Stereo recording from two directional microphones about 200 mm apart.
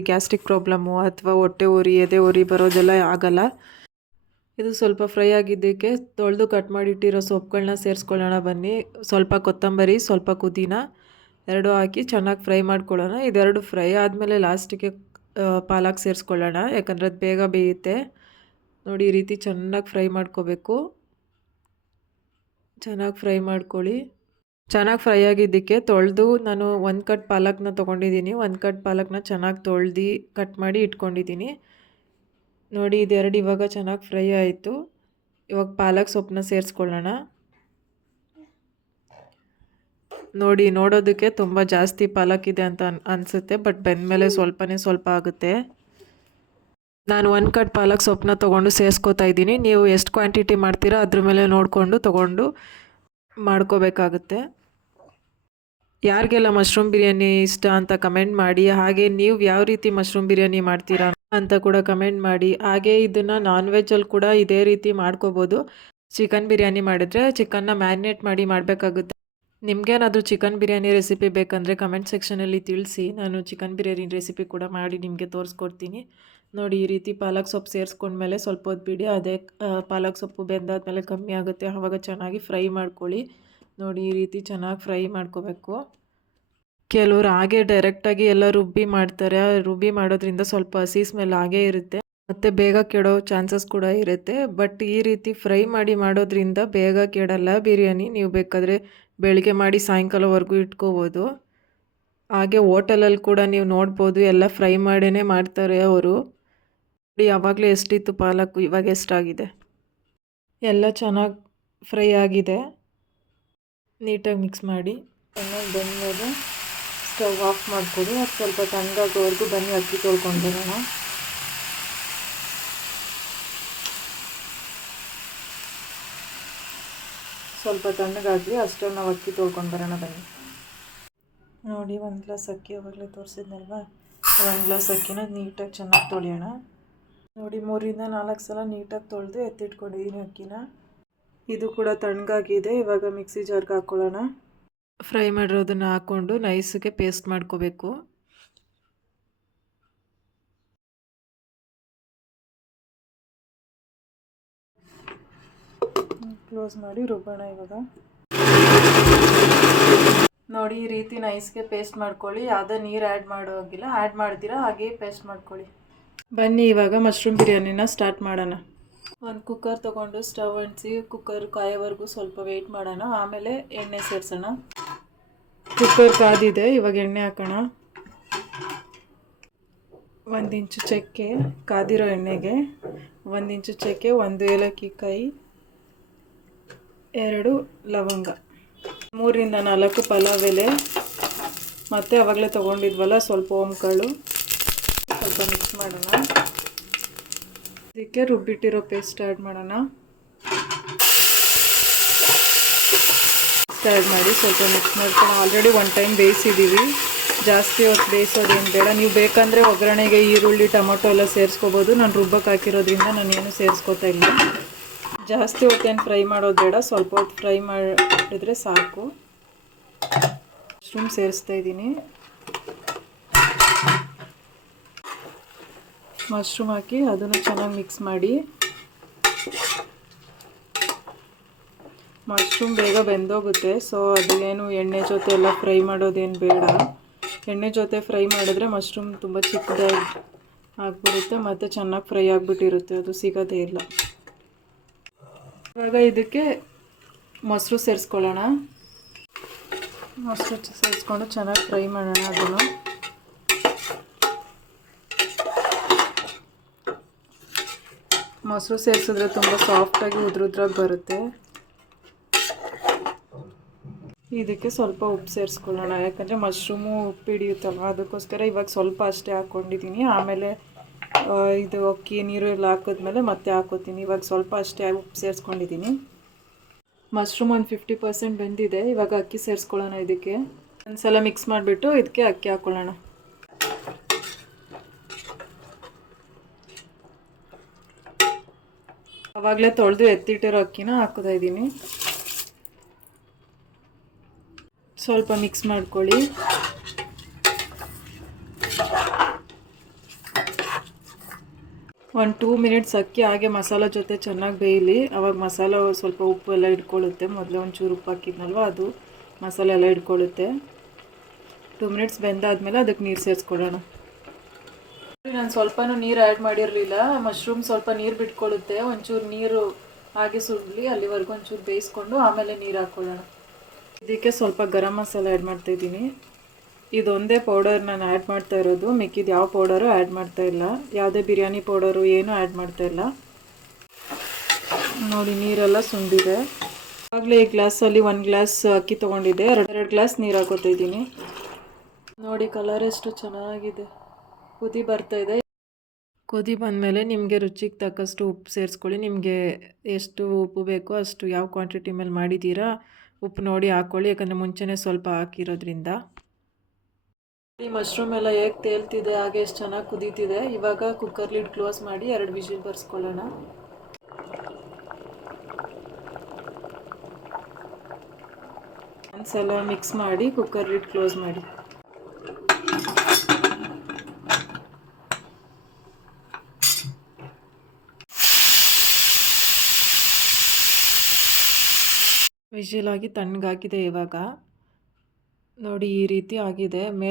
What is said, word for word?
Gastric problem ಅಥವಾ ಹೊಟ್ಟೆ ಉರಿ ಎದೆ ಉರಿ ಬರೋದೆಲ್ಲ ಆಗಲ್ಲ. ಇದು ಸ್ವಲ್ಪ ಫ್ರೈ ಆಗಿದ್ದಕ್ಕೆ ತೊಳೆದು ಕಟ್ ಮಾಡಿಟ್ಟಿರೋ ಸೊಪ್ಪುಗಳನ್ನ ಸೇರಿಸ್ಕೊಳ್ಳೋಣ ಬನ್ನಿ. ಸ್ವಲ್ಪ ಕೊತ್ತಂಬರಿ, ಸ್ವಲ್ಪ ಪುದೀನ ಎರಡು ಹಾಕಿ ಚೆನ್ನಾಗಿ ಫ್ರೈ ಮಾಡ್ಕೊಳ್ಳೋಣ. ಇದೆರಡು ಫ್ರೈ ಆದಮೇಲೆ ಲಾಸ್ಟಿಗೆ ಪಾಲಕ್ ಸೇರಿಸ್ಕೊಳ್ಳೋಣ, ಯಾಕಂದರೆ ಅದು ಬೇಗ ಬೇಯುತ್ತೆ. ನೋಡಿ ಈ ರೀತಿ ಚೆನ್ನಾಗಿ ಫ್ರೈ ಮಾಡ್ಕೋಬೇಕು. ಚೆನ್ನಾಗಿ ಫ್ರೈ ಮಾಡ್ಕೊಳ್ಳಿ. ಚೆನ್ನಾಗಿ ಫ್ರೈ ಆಗಿದ್ದಕ್ಕೆ ತೊಳೆದು ನಾನು ಒಂದು ಕಟ್ ಪಾಲಕ್ನ ತೊಗೊಂಡಿದ್ದೀನಿ. ಒಂದು ಕಟ್ ಪಾಲಕ್ನ ಚೆನ್ನಾಗಿ ತೊಳೆದು ಕಟ್ ಮಾಡಿ ಇಟ್ಕೊಂಡಿದ್ದೀನಿ. ನೋಡಿ ಇದೆರಡು ಇವಾಗ ಚೆನ್ನಾಗಿ ಫ್ರೈ ಆಯಿತು. ಇವಾಗ ಪಾಲಕ್ ಸೊಪ್ಪನ್ನ ಸೇರಿಸ್ಕೊಳ್ಳೋಣ. ನೋಡಿ ನೋಡೋದಕ್ಕೆ ತುಂಬ ಜಾಸ್ತಿ ಪಾಲಕ್ ಇದೆ ಅಂತ ಅನ್ ಅನಿಸುತ್ತೆ ಬಟ್ ಬೆಂದಮೇಲೆ ಸ್ವಲ್ಪನೇ ಸ್ವಲ್ಪ ಆಗುತ್ತೆ. ನಾನು ಒಂದು ಕಟ್ ಪಾಲಕ್ ಸೊಪ್ಪನ್ನ ತೊಗೊಂಡು ಸೇರಿಸ್ಕೊತಾ ಇದ್ದೀನಿ. ನೀವು ಎಷ್ಟು ಕ್ವಾಂಟಿಟಿ ಮಾಡ್ತೀರಾ ಅದ್ರ ಮೇಲೆ ನೋಡಿಕೊಂಡು ತೊಗೊಂಡು ಮಾಡ್ಕೋಬೇಕಾಗುತ್ತೆ. ಯಾರಿಗೆಲ್ಲ ಮಶ್ರೂಮ್ ಬಿರಿಯಾನಿ ಇಷ್ಟ ಅಂತ ಕಮೆಂಟ್ ಮಾಡಿ. ಹಾಗೆ ನೀವು ಯಾವ ರೀತಿ ಮಶ್ರೂಮ್ ಬಿರಿಯಾನಿ ಮಾಡ್ತೀರಾ ಅಂತ ಕೂಡ ಕಮೆಂಟ್ ಮಾಡಿ. ಹಾಗೆ ಇದನ್ನು ನಾನ್ ವೆಜ್ಜಲ್ಲಿ ಕೂಡ ಇದೇ ರೀತಿ ಮಾಡ್ಕೋಬೋದು. ಚಿಕನ್ ಬಿರಿಯಾನಿ ಮಾಡಿದರೆ ಚಿಕನ್ನ ಮ್ಯಾರಿನೇಟ್ ಮಾಡಿ ಮಾಡಬೇಕಾಗುತ್ತೆ. ನಿಮಗೇನಾದರೂ ಚಿಕನ್ ಬಿರಿಯಾನಿ ರೆಸಿಪಿ ಬೇಕಂದರೆ ಕಮೆಂಟ್ ಸೆಕ್ಷನಲ್ಲಿ ತಿಳಿಸಿ. ನಾನು ಚಿಕನ್ ಬಿರಿಯಾನಿ ರೆಸಿಪಿ ಕೂಡ ಮಾಡಿ ನಿಮಗೆ ತೋರಿಸ್ಕೊಡ್ತೀನಿ. ನೋಡಿ ಈ ರೀತಿ ಪಾಲಕ್ ಸೊಪ್ಪು ಸೇರಿಸ್ಕೊಂಡ್ಮೇಲೆ ಸ್ವಲ್ಪ ಹೊತ್ತು ಬಿಡಿ. ಅದೇ ಪಾಲಕ್ ಸೊಪ್ಪು ಬೆಂದಾದ್ಮೇಲೆ ಕಮ್ಮಿ ಆಗುತ್ತೆ, ಆವಾಗ ಚೆನ್ನಾಗಿ ಫ್ರೈ ಮಾಡ್ಕೊಳ್ಳಿ. ನೋಡಿ ಈ ರೀತಿ ಚೆನ್ನಾಗಿ ಫ್ರೈ ಮಾಡ್ಕೋಬೇಕು. ಕೆಲವರು ಹಾಗೆ ಡೈರೆಕ್ಟಾಗಿ ಎಲ್ಲ ರುಬ್ಬಿ ಮಾಡ್ತಾರೆ. ರುಬ್ಬಿ ಮಾಡೋದ್ರಿಂದ ಸ್ವಲ್ಪ ಹಸಿ ಸ್ಮೆಲ್ ಹಾಗೇ ಇರುತ್ತೆ ಮತ್ತು ಬೇಗ ಕೆಡೋ ಚಾನ್ಸಸ್ ಕೂಡ ಇರುತ್ತೆ. ಬಟ್ ಈ ರೀತಿ ಫ್ರೈ ಮಾಡಿ ಮಾಡೋದ್ರಿಂದ ಬೇಗ ಕೆಡಲ್ಲ ಬಿರಿಯಾನಿ. ನೀವು ಬೇಕಾದರೆ ಬೆಳಗ್ಗೆ ಮಾಡಿ ಸಾಯಂಕಾಲವರೆಗೂ ಇಟ್ಕೋಬೋದು. ಹಾಗೆ ಹೋಟೆಲಲ್ಲಿ ಕೂಡ ನೀವು ನೋಡ್ಬೋದು, ಎಲ್ಲ ಫ್ರೈ ಮಾಡೇ ಮಾಡ್ತಾರೆ ಅವರು. ಯಾವಾಗಲೂ ಎಷ್ಟಿತ್ತು ಪಾಲಕ್ಕು, ಇವಾಗ ಎಷ್ಟಾಗಿದೆ. ಎಲ್ಲ ಚೆನ್ನಾಗಿ ಫ್ರೈ ಆಗಿದೆ. ನೀಟಾಗಿ ಮಿಕ್ಸ್ ಮಾಡಿ ಚೆನ್ನಾಗಿ ಬೆಂದಾಗ ಸ್ಟವ್ ಆಫ್ ಮಾಡಿಕೊಡಿ. ಅದು ಸ್ವಲ್ಪ ತಣ್ಣಗಾಗೋವರೆಗೂ ಬನ್ನಿ ಅಕ್ಕಿ ತೊಳ್ಕೊಂಡು ಬರೋಣ. ಸ್ವಲ್ಪ ತಣ್ಣಗಾಗಲಿ, ಅಷ್ಟರಲ್ಲಿ ನಾವು ಅಕ್ಕಿ ತೊಳ್ಕೊಂಡು ಬರೋಣ ಬನ್ನಿ. ನೋಡಿ ಒಂದು ಗ್ಲಾಸ್ ಅಕ್ಕಿ ಆವಾಗಲೇ ತೋರಿಸಿದ್ನಲ್ವ, ಒಂದು ಗ್ಲಾಸ್ ಅಕ್ಕಿನ ನೀಟಾಗಿ ಚೆನ್ನಾಗಿ ತೊಳೆಯೋಣ. ನೋಡಿ ಮೂರಿಂದ ನಾಲ್ಕು ಸಲ ನೀಟಾಗಿ ತೊಳೆದು ಎತ್ತಿಟ್ಕೊಂಡಿದ್ದೀನಿ ಅಕ್ಕಿನ. ಇದು ಕೂಡ ತಣ್ಣಗಾಗಿದೆ. ಇವಾಗ ಮಿಕ್ಸಿ ಜಾರ್ಗೆ ಹಾಕ್ಕೊಳ್ಳೋಣ. ಫ್ರೈ ಮಾಡಿರೋದನ್ನು ಹಾಕ್ಕೊಂಡು ನೈಸ್ಗೆ ಪೇಸ್ಟ್ ಮಾಡ್ಕೋಬೇಕು. ಕ್ಲೋಸ್ ಮಾಡಿ ರುಬ್ಬೋಣ ಇವಾಗ. ನೋಡಿ ಈ ರೀತಿ ನೈಸ್ಗೆ ಪೇಸ್ಟ್ ಮಾಡ್ಕೊಳ್ಳಿ. ಯಾವುದೇ ನೀರು ಆ್ಯಡ್ ಮಾಡೋ ಹೋಗಿಲ್ಲ. ಆ್ಯಡ್ ಮಾಡ್ತೀರಾ ಹಾಗೆ ಪೇಸ್ಟ್ ಮಾಡ್ಕೊಳ್ಳಿ. ಬನ್ನಿ ಇವಾಗ ಮಶ್ರೂಮ್ ಬಿರಿಯಾನಿನ ಸ್ಟಾರ್ಟ್ ಮಾಡೋಣ. ಒಂದು ಕುಕ್ಕರ್ ತೊಗೊಂಡು ಸ್ಟವ್ ಅಂಟಿಸಿ ಕುಕ್ಕರ್ ಕಾಯೋವರೆಗೂ ಸ್ವಲ್ಪ ವೆಯ್ಟ್ ಮಾಡೋಣ. ಆಮೇಲೆ ಎಣ್ಣೆ ಸೇರಿಸೋಣ. ಕುಕ್ಕರ್ ಕಾದಿದೆ, ಇವಾಗ ಎಣ್ಣೆ ಹಾಕೋಣ. ಒಂದು ಇಂಚು ಚಕ್ಕೆ, ಕಾದಿರೋ ಎಣ್ಣೆಗೆ ಒಂದು ಇಂಚು ಚಕ್ಕೆ, ಒಂದು ಏಲಕ್ಕಿ ಕಾಯಿ, ಎರಡು ಲವಂಗ, ಮೂರಿಂದ ನಾಲ್ಕು ಪಲಾವ್ ಎಲೆ, ಮತ್ತು ಆವಾಗಲೇ ತೊಗೊಂಡಿದ್ವಲ್ಲ ಸ್ವಲ್ಪ ಓಂಕಾಳು. ಸ್ವಲ್ಪ ಮಿಕ್ಸ್ ಮಾಡೋಣ. ಇದಕ್ಕೆ ರುಬ್ಬಿಟ್ಟಿರೋ ಪೇಸ್ಟ್ ಆ್ಯಡ್ ಮಾಡೋಣ. ಆ್ಯಡ್ ಮಾಡಿ ಸ್ವಲ್ಪ ಮಿಕ್ಸ್ ಮಾಡ್ಕೊಂಡು ಆಲ್ರೆಡಿ ಒನ್ ಟೈಮ್ ಬೇಯಿಸಿದ್ದೀವಿ, ಜಾಸ್ತಿ ಹೊತ್ತು ಬೇಯಿಸೋದೇನು ಬೇಡ. ನೀವು ಬೇಕಂದರೆ ಒಗ್ಗರಣೆಗೆ ಈರುಳ್ಳಿ ಟೊಮೊಟೊ ಎಲ್ಲ ಸೇರಿಸ್ಕೋಬೋದು. ನಾನು ರುಬ್ಬಕ್ಕೆ ಹಾಕಿರೋದ್ರಿಂದ ನಾನು ಏನು ಸೇರಿಸ್ಕೋತಾ ಇಲ್ಲ. ಜಾಸ್ತಿ ಹೊತ್ತೇನು ಫ್ರೈ ಮಾಡೋದು ಬೇಡ, ಸ್ವಲ್ಪ ಹೊತ್ತು ಫ್ರೈ ಮಾಡಿದ್ರೆ ಸಾಕು. ಮಶ್ರೂಮ್ ಸೇರಿಸ್ತಾ ಇದ್ದೀನಿ. ಮಶ್ರೂಮ್ ಹಾಕಿ ಅದನ್ನು ಚೆನ್ನಾಗಿ ಮಿಕ್ಸ್ ಮಾಡಿ. ಮಶ್ರೂಮ್ ಬೇಗ ಬೆಂದೋಗುತ್ತೆ, ಸೊ ಅದೇನು ಎಣ್ಣೆ ಜೊತೆ ಎಲ್ಲ ಫ್ರೈ ಮಾಡೋದೇನು ಬೇಡ. ಎಣ್ಣೆ ಜೊತೆ ಫ್ರೈ ಮಾಡಿದ್ರೆ ಮಶ್ರೂಮ್ ತುಂಬ ಚಿಕ್ಕದಾಗಿ ಆಗಿಬಿಡುತ್ತೆ, ಮತ್ತು ಚೆನ್ನಾಗಿ ಫ್ರೈ ಆಗಿಬಿಟ್ಟಿರುತ್ತೆ, ಅದು ಸಿಗೋದೇ ಇಲ್ಲ. ಇವಾಗ ಇದಕ್ಕೆ ಮೊಸರು ಸೇರಿಸ್ಕೊಳ್ಳೋಣ. ಮೊಸರು ಸೇರಿಸ್ಕೊಂಡು ಚೆನ್ನಾಗಿ ಫ್ರೈ ಮಾಡೋಣ. ಅದನ್ನು ಮೊಸರು ಸೇರಿಸಿದ್ರೆ ತುಂಬ ಸಾಫ್ಟಾಗಿ ಉದ್ರುದ್ರಾಗಿ ಬರುತ್ತೆ. ಇದಕ್ಕೆ ಸ್ವಲ್ಪ ಉಪ್ಪು ಸೇರಿಸ್ಕೊಳ್ಳೋಣ, ಯಾಕಂದರೆ ಮಶ್ರೂಮು ಉಪ್ಪು ಹಿಡಿಯುತ್ತಲ್ಲ, ಅದಕ್ಕೋಸ್ಕರ ಇವಾಗ ಸ್ವಲ್ಪ ಅಷ್ಟೇ ಹಾಕ್ಕೊಂಡಿದ್ದೀನಿ. ಆಮೇಲೆ ಇದು ಅಕ್ಕಿ ನೀರು ಎಲ್ಲ ಹಾಕಿದ್ಮೇಲೆ ಮತ್ತೆ ಹಾಕೋತೀನಿ. ಇವಾಗ ಸ್ವಲ್ಪ ಅಷ್ಟೇ ಉಪ್ಪು ಸೇರಿಸ್ಕೊಂಡಿದ್ದೀನಿ. ಮಶ್ರೂಮ್ ಒಂದು ಫಿಫ್ಟಿ ಪರ್ಸೆಂಟ್ ಬೆಂದಿದೆ. ಇವಾಗ ಅಕ್ಕಿ ಸೇರಿಸ್ಕೊಳ್ಳೋಣ. ಇದಕ್ಕೆ ಒಂದು ಸಲ ಮಿಕ್ಸ್ ಮಾಡಿಬಿಟ್ಟು ಇದಕ್ಕೆ ಅಕ್ಕಿ ಹಾಕ್ಕೊಳ್ಳೋಣ. ಆವಾಗಲೇ ತೊಳೆದು ಎತ್ತಿಟ್ಟಿರೋ ಅಕ್ಕಿನ ಹಾಕೋತಾ ಇದ್ದೀನಿ. ಸ್ವಲ್ಪ ಮಿಕ್ಸ್ ಮಾಡ್ಕೊಳ್ಳಿ. ಒಂದು ಟೂ ಮಿನಿಟ್ಸ್ ಅಕ್ಕಿ ಹಾಗೆ ಮಸಾಲ ಜೊತೆ ಚೆನ್ನಾಗಿ ಬೇಯಲಿ. ಆವಾಗ ಮಸಾಲ ಸ್ವಲ್ಪ ಉಪ್ಪು ಎಲ್ಲ ಇಟ್ಕೊಳ್ಳುತ್ತೆ. ಮೊದಲೇ ಒಂಚೂರು ಉಪ್ಪು ಹಾಕಿದ್ನಲ್ವ, ಅದು ಮಸಾಲೆ ಎಲ್ಲ ಇಟ್ಕೊಳ್ಳುತ್ತೆ. ಟೂ ಮಿನಿಟ್ಸ್ ಬೆಂದಾದ್ಮೇಲೆ ಅದಕ್ಕೆ ನೀರು ಸೇರಿಸ್ಕೊಳ್ಳೋಣ. ನಾನು ಸ್ವಲ್ಪನೂ ನೀರು ಆ್ಯಡ್ ಮಾಡಿರಲಿಲ್ಲ. ಮಶ್ರೂಮ್ ಸ್ವಲ್ಪ ನೀರು ಬಿಟ್ಕೊಳ್ಳುತ್ತೆ. ಒಂಚೂರು ನೀರು ಹಾಗೆ ಸುಡಲಿ, ಅಲ್ಲಿವರೆಗೂ ಒಂಚೂರು ಬೇಯಿಸ್ಕೊಂಡು ಆಮೇಲೆ ನೀರು ಹಾಕ್ಕೊಳ್ಳೋಣ. ಇದಕ್ಕೆ ಸ್ವಲ್ಪ ಗರಂ ಮಸಾಲ ಆ್ಯಡ್ ಮಾಡ್ತಾಯಿದ್ದೀನಿ. ಇದೊಂದೇ ಪೌಡರ್ ನಾನು ಆ್ಯಡ್ ಮಾಡ್ತಾ ಇರೋದು, ಮಿಕ್ಕಿದ ಯಾವ ಪೌಡರು ಆ್ಯಡ್ ಮಾಡ್ತಾ ಇಲ್ಲ. ಯಾವುದೇ ಬಿರಿಯಾನಿ ಪೌಡರು ಏನೂ ಆ್ಯಡ್ ಮಾಡ್ತಾ ಇಲ್ಲ. ನೋಡಿ ನೀರೆಲ್ಲ ಸುಂಡಿದೆ. ಆವಾಗಲೇ ಈ ಗ್ಲಾಸಲ್ಲಿ ಒಂದು ಗ್ಲಾಸ್ ಅಕ್ಕಿ ತೊಗೊಂಡಿದ್ದೆ, ಎರಡು ಎರಡು ಗ್ಲಾಸ್ ನೀರು ಹಾಕೋತಾ ಇದ್ದೀನಿ. ನೋಡಿ ಕಲರ್ ಎಷ್ಟು ಚೆನ್ನಾಗಿದೆ. ಕುದಿ ಬರ್ತಾಯಿದೆ. ಕುದಿ ಬಂದಮೇಲೆ ನಿಮಗೆ ರುಚಿಗೆ ತಕ್ಕಷ್ಟು ಉಪ್ಪು ಸೇರಿಸ್ಕೊಳ್ಳಿ. ನಿಮಗೆ ಎಷ್ಟು ಉಪ್ಪು ಬೇಕೋ ಅಷ್ಟು, ಯಾವ ಕ್ವಾಂಟಿಟಿ ಮೇಲೆ ಮಾಡಿದ್ದೀರಾ ಉಪ್ಪು ನೋಡಿ ಹಾಕ್ಕೊಳ್ಳಿ, ಯಾಕಂದರೆ ಮುಂಚೆನೇ ಸ್ವಲ್ಪ ಹಾಕಿರೋದ್ರಿಂದ. ಈ ಮಶ್ರೂಮ್ ಎಲ್ಲ ಹೇಗೆ ತೇಲ್ತಿದೆ, ಹಾಗೆ ಎಷ್ಟು ಚೆನ್ನಾಗಿ ಕುದೀತಿದೆ. ಇವಾಗ ಕುಕ್ಕರ್ ಲಿಡ್ ಕ್ಲೋಸ್ ಮಾಡಿ ಎರಡು ವಿಜಿಲ್ ಬರ್ಸ್ಕೊಳ್ಳೋಣ. ಒಂದ್ಸಲ ಮಿಕ್ಸ್ ಮಾಡಿ ಕುಕ್ಕರ್ ಲಿಡ್ ಕ್ಲೋಸ್ ಮಾಡಿ. ವಿಜಿಲ್ ಆಗಿ ತಣ್ಣಗಾಗಿದೆ. ಇವಾಗ ನೋಡಿ ಈ ರೀತಿ ಆಗಿದೆ. ಮೇಲೆ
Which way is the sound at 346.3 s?
45° right (ahead or behind).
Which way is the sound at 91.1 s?
50° right (ahead or behind).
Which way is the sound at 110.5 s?
40° right (ahead or behind).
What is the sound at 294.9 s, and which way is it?
Speech, 35° right (ahead or behind).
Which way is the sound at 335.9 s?
20° right (ahead or behind).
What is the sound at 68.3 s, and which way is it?
A woman's voice, 50° right (ahead or behind).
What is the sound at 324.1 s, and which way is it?
Speech, 40° right (ahead or behind).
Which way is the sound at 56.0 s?
55° right (ahead or behind).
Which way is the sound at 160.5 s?
10° right (ahead or behind).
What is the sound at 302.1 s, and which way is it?
Speech, 35° right (ahead or behind).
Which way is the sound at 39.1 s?
40° right (ahead or behind).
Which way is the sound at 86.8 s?
55° right (ahead or behind).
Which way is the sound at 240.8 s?
35° right (ahead or behind).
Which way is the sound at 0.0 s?
50° right (ahead or behind).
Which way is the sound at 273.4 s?
30° right (ahead or behind).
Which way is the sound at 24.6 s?
55° right (ahead or behind).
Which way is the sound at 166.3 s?
40° right (ahead or behind).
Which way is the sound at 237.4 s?
30° right (ahead or behind).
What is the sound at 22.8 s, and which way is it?
Speech, 45° right (ahead or behind).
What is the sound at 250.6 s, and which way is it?
Stir, 20° right (ahead or behind).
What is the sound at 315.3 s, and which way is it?
Speech, 20° right (ahead or behind).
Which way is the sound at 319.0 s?
20° right (ahead or behind).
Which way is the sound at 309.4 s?
35° right (ahead or behind).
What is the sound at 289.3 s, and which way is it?
Speech, 40° right (ahead or behind).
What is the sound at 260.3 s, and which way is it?
Stir, 25° right (ahead or behind).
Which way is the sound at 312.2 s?
35° right (ahead or behind).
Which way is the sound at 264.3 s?
35° right (ahead or behind).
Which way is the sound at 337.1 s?
35° right (ahead or behind).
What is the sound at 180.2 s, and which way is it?
A woman's voice, 45° right (ahead or behind).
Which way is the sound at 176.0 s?
35° right (ahead or behind).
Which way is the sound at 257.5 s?
30° left (ahead or behind).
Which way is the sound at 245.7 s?
35° right (ahead or behind).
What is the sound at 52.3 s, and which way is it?
Speech, 45° right (ahead or behind).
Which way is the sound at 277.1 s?
25° right (ahead or behind).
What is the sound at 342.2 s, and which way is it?
Speech, 25° right (ahead or behind).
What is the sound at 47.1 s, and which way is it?
Speech, 60° right (ahead or behind).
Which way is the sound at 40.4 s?
50° right (ahead or behind).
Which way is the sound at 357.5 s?
25° right (ahead or behind).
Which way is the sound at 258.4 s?
20° right (ahead or behind).